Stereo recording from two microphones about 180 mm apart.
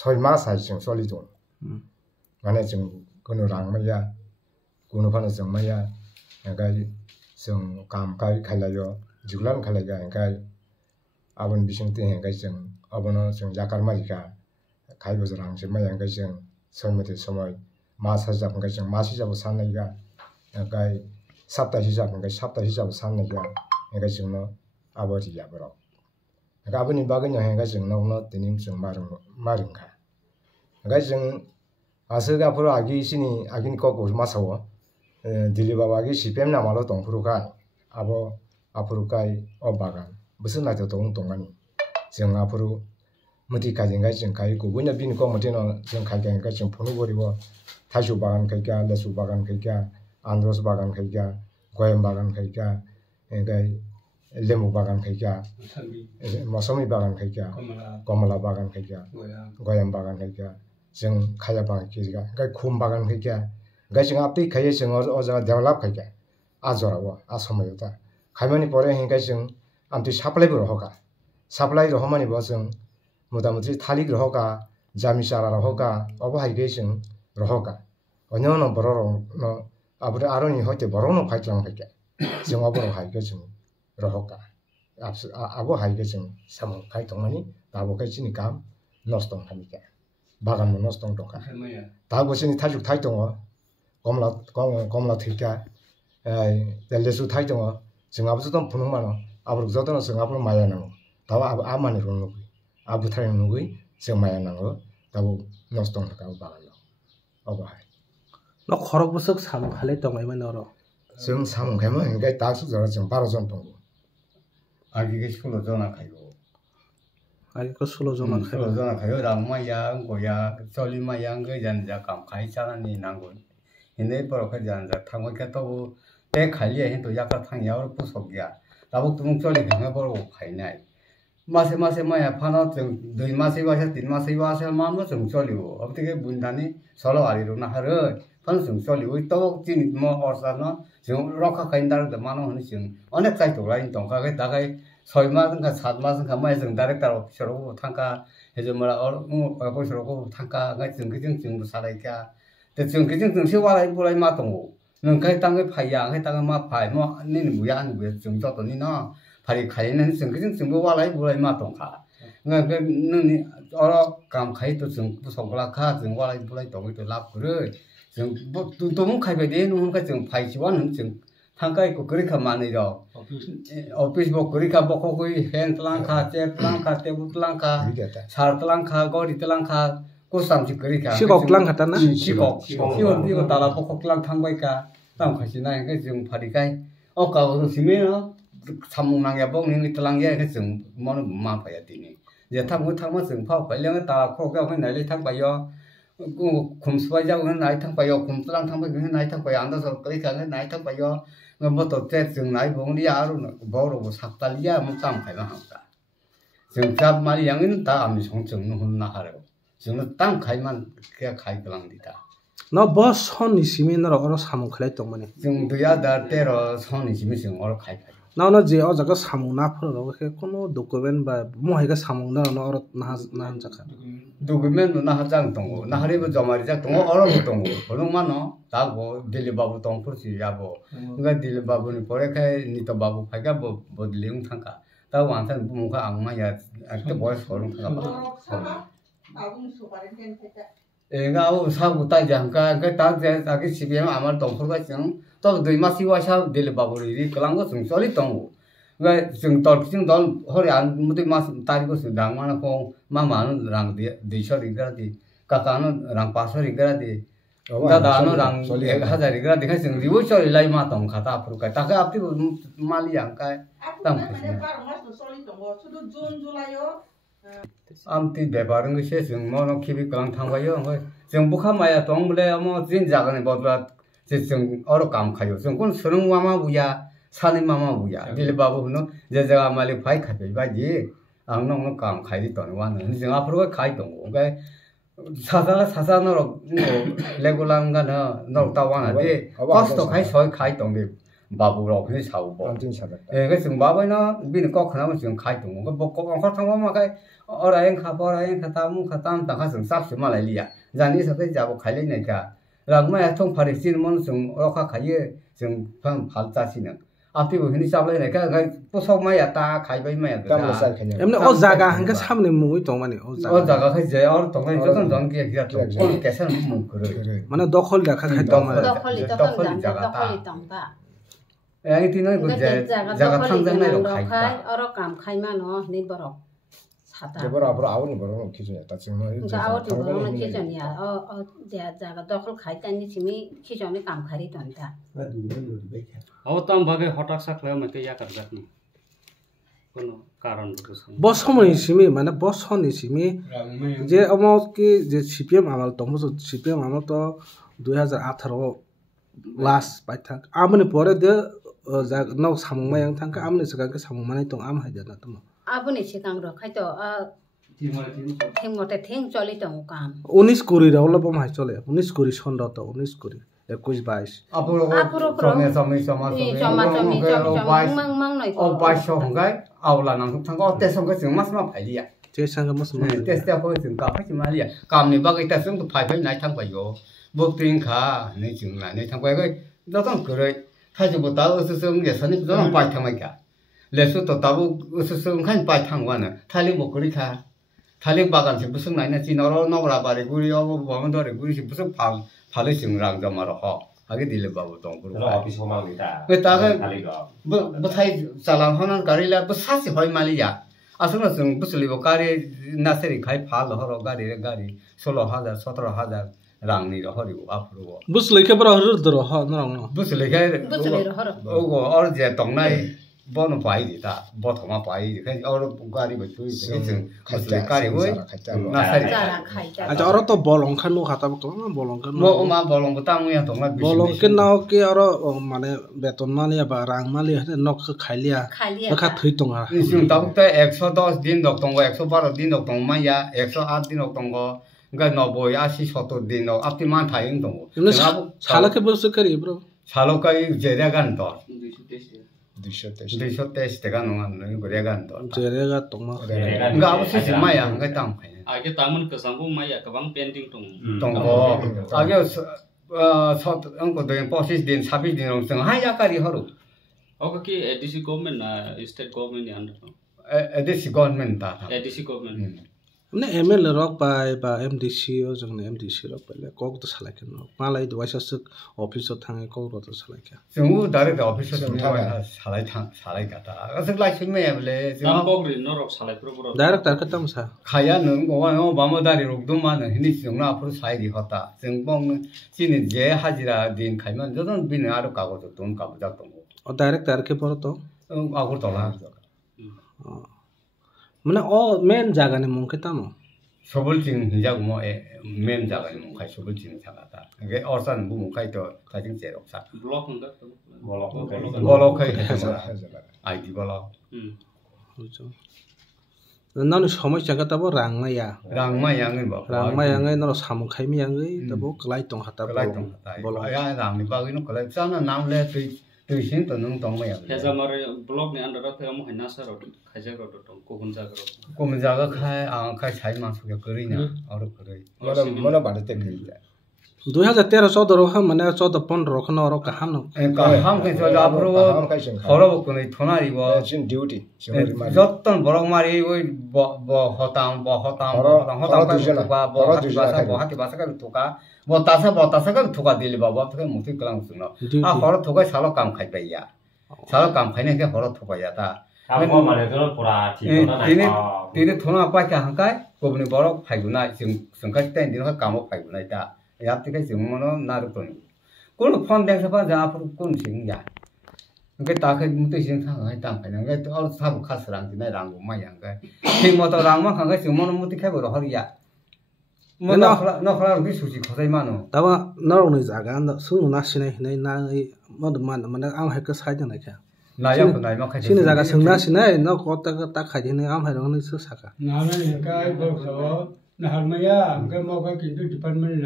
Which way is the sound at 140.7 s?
Centre (ahead or behind).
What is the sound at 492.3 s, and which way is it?
A man's voice, centre (ahead or behind).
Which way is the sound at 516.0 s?
5° right (ahead or behind).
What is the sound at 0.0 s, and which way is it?
Speech, 15° right (ahead or behind).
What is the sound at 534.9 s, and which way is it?
A man's voice, 10° right (ahead or behind).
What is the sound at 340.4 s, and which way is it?
Speech, 60° right (ahead or behind).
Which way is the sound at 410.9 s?
10° left (ahead or behind).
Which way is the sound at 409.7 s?
5° right (ahead or behind).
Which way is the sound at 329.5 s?
15° left (ahead or behind).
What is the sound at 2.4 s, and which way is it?
Speech, 15° right (ahead or behind).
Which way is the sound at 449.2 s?
65° right (ahead or behind).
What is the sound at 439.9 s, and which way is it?
A man's voice, 5° right (ahead or behind).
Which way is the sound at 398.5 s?
5° right (ahead or behind).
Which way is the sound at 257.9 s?
Centre (ahead or behind).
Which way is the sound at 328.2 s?
35° right (ahead or behind).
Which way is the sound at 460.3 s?
5° right (ahead or behind).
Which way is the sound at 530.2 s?
15° right (ahead or behind).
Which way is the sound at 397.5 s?
5° right (ahead or behind).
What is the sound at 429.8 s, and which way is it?
A man's voice, 10° right (ahead or behind).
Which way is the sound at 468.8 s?
15° right (ahead or behind).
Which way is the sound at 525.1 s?
35° right (ahead or behind).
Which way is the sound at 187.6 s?
5° left (ahead or behind).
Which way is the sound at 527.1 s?
Centre (ahead or behind).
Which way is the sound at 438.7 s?
20° right (ahead or behind).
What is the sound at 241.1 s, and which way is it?
A man's voice, centre (ahead or behind).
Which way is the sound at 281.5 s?
5° right (ahead or behind).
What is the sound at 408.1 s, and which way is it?
A man's voice, 20° right (ahead or behind).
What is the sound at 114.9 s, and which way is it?
Speech, 5° left (ahead or behind).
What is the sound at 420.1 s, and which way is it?
A man's voice, 20° right (ahead or behind).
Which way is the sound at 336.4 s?
65° right (ahead or behind).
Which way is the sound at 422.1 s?
10° right (ahead or behind).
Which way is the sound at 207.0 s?
Centre (ahead or behind).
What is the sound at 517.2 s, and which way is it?
Speech, 60° right (ahead or behind).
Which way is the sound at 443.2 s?
5° right (ahead or behind).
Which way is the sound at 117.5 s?
Centre (ahead or behind).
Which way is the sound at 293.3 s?
5° right (ahead or behind).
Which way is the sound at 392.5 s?
5° right (ahead or behind).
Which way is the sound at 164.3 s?
Centre (ahead or behind).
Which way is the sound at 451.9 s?
5° right (ahead or behind).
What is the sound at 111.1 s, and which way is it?
Speech, 20° right (ahead or behind).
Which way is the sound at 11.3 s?
20° right (ahead or behind).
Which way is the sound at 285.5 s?
5° right (ahead or behind).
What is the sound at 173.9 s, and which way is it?
Speech, centre (ahead or behind).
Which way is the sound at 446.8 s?
5° right (ahead or behind).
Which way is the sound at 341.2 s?
Centre (ahead or behind).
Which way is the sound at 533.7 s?
40° right (ahead or behind).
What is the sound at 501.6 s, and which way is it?
A man's voice, 5° right (ahead or behind).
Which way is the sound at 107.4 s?
15° right (ahead or behind).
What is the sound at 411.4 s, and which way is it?
Speech, 10° right (ahead or behind).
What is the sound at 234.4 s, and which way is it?
A man's voice, centre (ahead or behind).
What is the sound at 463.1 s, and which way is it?
A man's voice, centre (ahead or behind).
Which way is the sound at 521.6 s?
10° right (ahead or behind).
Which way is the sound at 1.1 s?
Centre (ahead or behind).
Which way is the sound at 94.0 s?
20° right (ahead or behind).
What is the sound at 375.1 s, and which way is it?
Speech, 10° right (ahead or behind).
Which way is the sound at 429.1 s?
20° right (ahead or behind).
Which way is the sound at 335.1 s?
25° left (ahead or behind).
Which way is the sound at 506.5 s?
Centre (ahead or behind).